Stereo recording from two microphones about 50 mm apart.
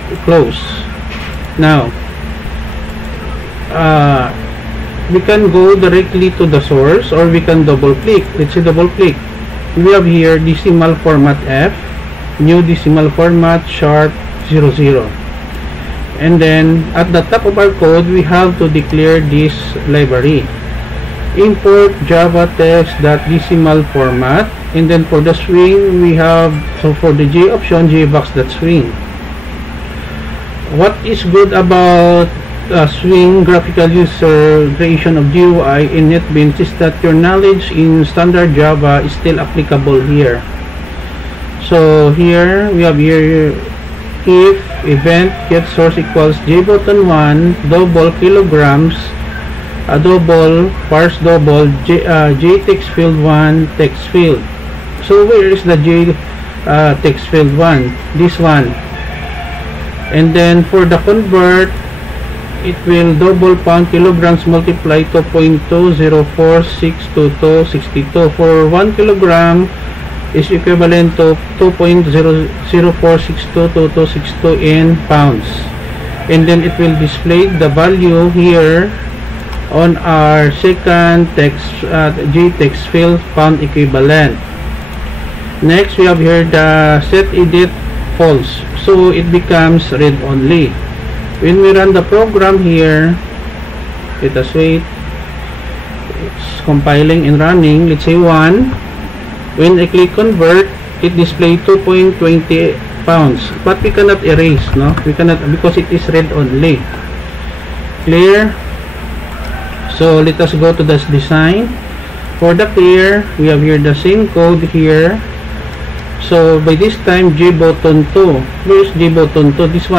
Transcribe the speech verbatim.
close. Now, uh, we can go directly to the source, or we can double click. Let's say double click. We have here decimal format F, new decimal format sharp zero zero. And then at the top of our code, we have to declare this library. Import java text.decimal format, and then for the string we have, so for the J option, jbox.string. What is good about uh, Swing graphical user creation of G U I in NetBeans is that your knowledge in standard Java is still applicable here. So here we have here, if event get source equals jbutton one double kilograms a double parse double j, uh, j text field one text field. So where is the j uh, text field one? This one. And then for the convert, it will double pound kilograms multiply two point two zero four six two two six two. For one kilogram is equivalent to two point zero zero four six two two two six two in pounds. And then it will display the value here on our second text uh, J text field pound equivalent. Next we have here the set edit false, so it becomes read only. When we run the program here, let us wait, it's compiling and running. Let's say one. When I click convert, it displays two point two zero pounds, but we cannot erase, no, we cannot, because it is read only. Clear. So let us go to this design. For the clear, we have here the same code here. So by this time, jbutton two. Where is jbutton two? This one.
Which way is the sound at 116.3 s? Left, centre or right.
Centre.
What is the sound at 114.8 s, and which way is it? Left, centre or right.
Speech, centre.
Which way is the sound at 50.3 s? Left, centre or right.
Centre.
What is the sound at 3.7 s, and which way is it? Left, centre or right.
Speech, centre.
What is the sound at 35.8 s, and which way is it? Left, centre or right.
Speech, centre.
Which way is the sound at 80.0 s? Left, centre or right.
Centre.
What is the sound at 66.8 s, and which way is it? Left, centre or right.
Speech, centre.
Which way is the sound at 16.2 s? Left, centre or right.
Centre.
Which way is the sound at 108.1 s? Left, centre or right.
Centre.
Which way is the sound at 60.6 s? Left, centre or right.
Centre.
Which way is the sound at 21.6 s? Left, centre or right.
Centre.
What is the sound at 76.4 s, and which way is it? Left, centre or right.
A man's voice, centre.